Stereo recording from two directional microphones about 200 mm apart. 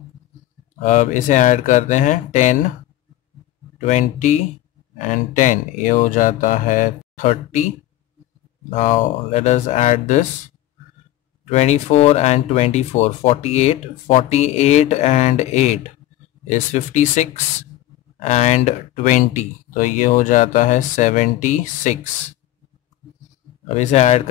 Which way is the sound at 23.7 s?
35° left (ahead or behind).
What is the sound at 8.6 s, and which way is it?
Speech, 35° left (ahead or behind).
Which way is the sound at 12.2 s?
30° left (ahead or behind).